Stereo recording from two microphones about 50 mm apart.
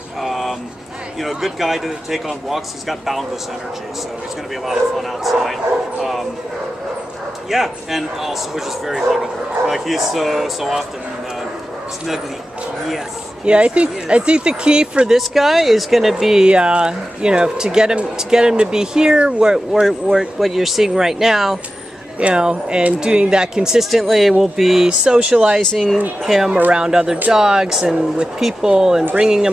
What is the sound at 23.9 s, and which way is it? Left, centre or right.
Speech, centre.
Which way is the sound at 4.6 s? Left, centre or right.
Centre.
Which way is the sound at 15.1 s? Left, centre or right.
Centre.